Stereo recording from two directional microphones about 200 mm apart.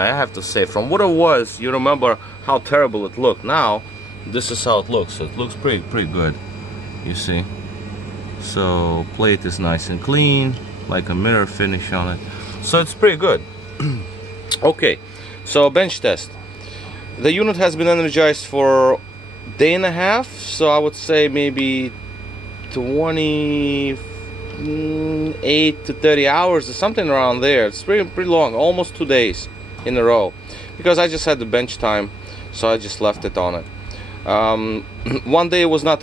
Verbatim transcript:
I have to say, from what it was, you remember how terrible it looked. Now, this is how it looks. So it looks pretty, pretty good, you see. So, plate is nice and clean, like a mirror finish on it. So it's pretty good. Okay, so bench test. The unit has been energized for a day and a half, so I would say maybe twenty-eight to thirty hours or something around there. It's pretty, pretty long, almost two days in a row, because I just had the bench time, so I just left it on it. Um, one day it was not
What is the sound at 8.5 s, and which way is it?
Speech, 15° left (ahead or behind).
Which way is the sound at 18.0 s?
Centre (ahead or behind).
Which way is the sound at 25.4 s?
5° left (ahead or behind).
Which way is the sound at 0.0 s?
15° left (ahead or behind).